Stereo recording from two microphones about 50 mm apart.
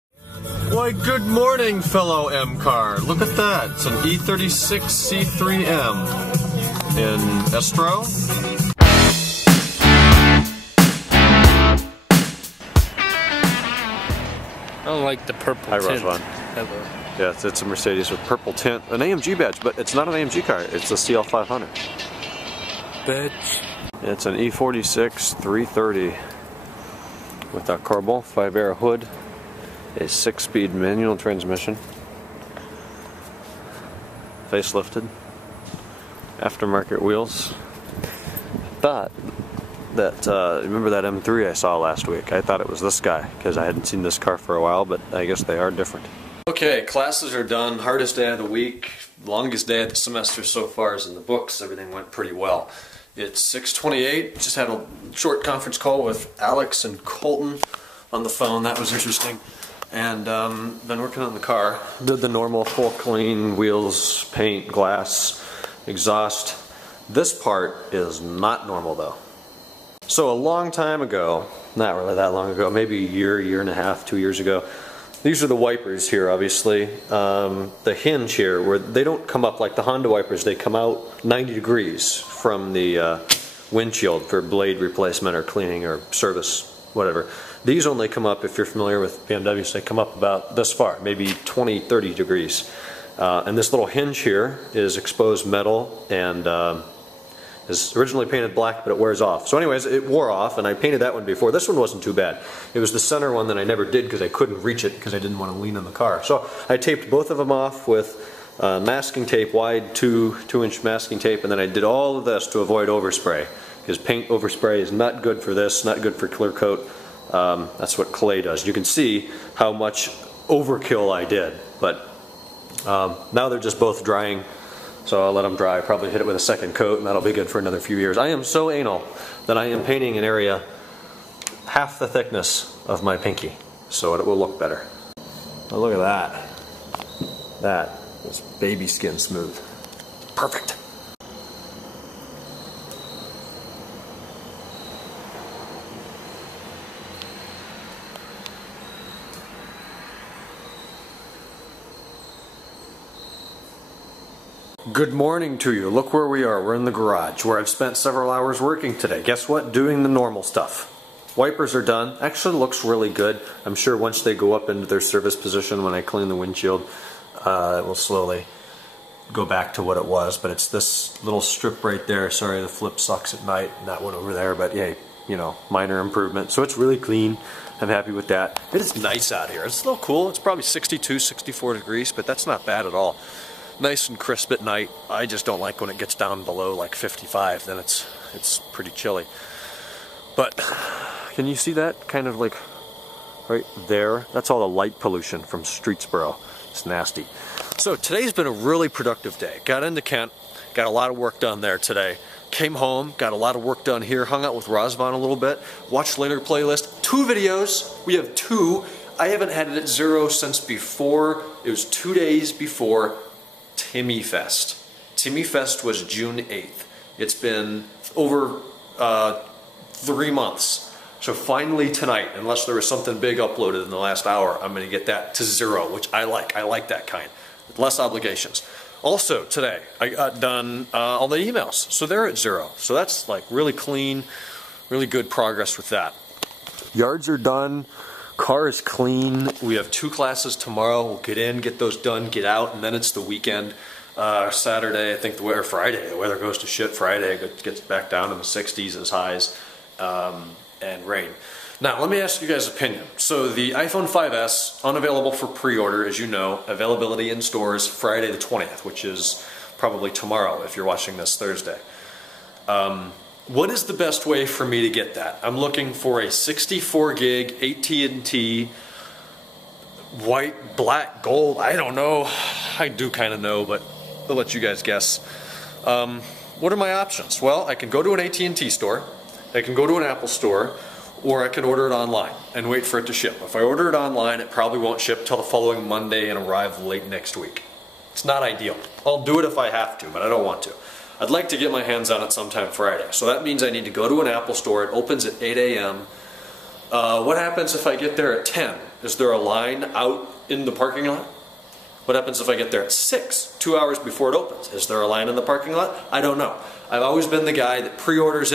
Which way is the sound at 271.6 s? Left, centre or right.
Centre.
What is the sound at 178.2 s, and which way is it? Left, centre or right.
Speech, right.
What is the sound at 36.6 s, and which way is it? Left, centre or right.
Speech, centre.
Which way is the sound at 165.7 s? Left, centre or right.
Right.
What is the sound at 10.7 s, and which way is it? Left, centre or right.
Music, centre.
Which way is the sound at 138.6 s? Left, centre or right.
Left.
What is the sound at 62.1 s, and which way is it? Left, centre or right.
Speech, right.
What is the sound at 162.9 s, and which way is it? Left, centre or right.
Speech, right.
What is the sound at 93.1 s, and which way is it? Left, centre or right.
Speech, centre.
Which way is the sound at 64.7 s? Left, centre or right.
Centre.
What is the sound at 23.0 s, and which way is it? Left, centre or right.
Speech, left.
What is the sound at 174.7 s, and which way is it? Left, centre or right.
Speech, right.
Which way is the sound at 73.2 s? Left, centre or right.
Centre.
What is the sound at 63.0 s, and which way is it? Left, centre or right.
Speech, centre.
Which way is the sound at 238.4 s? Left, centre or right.
Right.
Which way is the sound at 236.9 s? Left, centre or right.
Right.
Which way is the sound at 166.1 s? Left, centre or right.
Centre.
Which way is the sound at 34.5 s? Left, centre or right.
Centre.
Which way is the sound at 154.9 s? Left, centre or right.
Centre.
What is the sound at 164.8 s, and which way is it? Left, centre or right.
Speech, right.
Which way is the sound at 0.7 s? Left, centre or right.
Centre.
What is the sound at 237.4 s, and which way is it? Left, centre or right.
Speech, right.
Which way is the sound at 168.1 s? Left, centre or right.
Centre.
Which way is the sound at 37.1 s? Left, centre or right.
Centre.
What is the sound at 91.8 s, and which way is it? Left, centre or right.
Speech, centre.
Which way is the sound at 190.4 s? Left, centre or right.
Centre.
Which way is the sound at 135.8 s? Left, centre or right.
Left.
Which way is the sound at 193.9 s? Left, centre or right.
Centre.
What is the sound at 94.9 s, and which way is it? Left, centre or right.
Speech, centre.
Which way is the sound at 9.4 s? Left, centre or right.
Centre.